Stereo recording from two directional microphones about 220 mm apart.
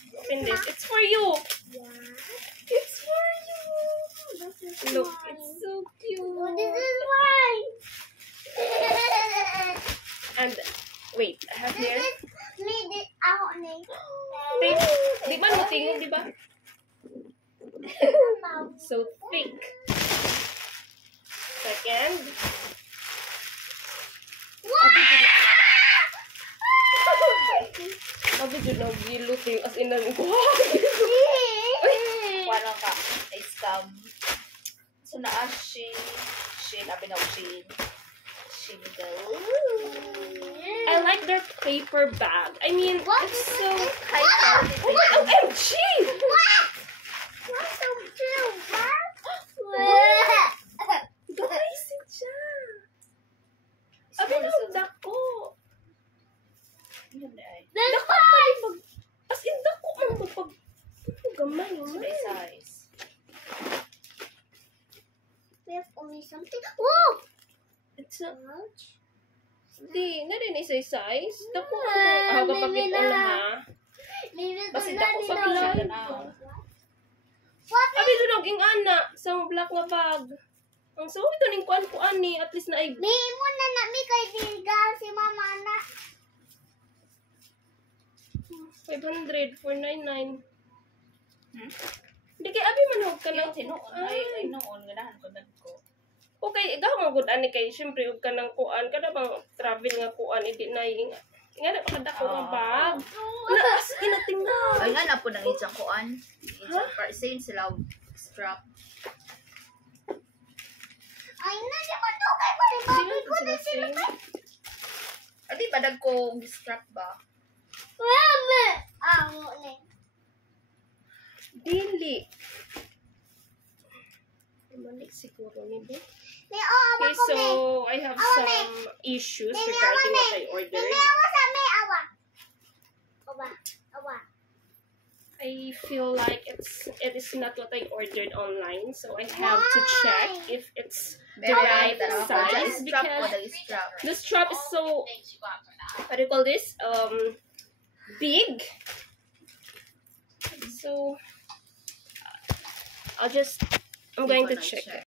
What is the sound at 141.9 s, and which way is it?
A woman's voice, 5° right (ahead or behind).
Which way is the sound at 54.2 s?
25° right (ahead or behind).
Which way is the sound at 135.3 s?
25° right (ahead or behind).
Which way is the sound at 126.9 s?
30° right (ahead or behind).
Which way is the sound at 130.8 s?
5° right (ahead or behind).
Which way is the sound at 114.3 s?
10° left (ahead or behind).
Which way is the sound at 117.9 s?
5° right (ahead or behind).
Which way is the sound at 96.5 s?
25° right (ahead or behind).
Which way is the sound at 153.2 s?
30° right (ahead or behind).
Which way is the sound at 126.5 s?
10° right (ahead or behind).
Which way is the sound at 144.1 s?
25° right (ahead or behind).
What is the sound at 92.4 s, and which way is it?
A woman's voice, 25° right (ahead or behind).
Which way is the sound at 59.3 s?
25° right (ahead or behind).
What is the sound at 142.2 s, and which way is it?
Speech, 25° right (ahead or behind).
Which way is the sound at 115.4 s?
10° right (ahead or behind).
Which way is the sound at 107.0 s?
10° right (ahead or behind).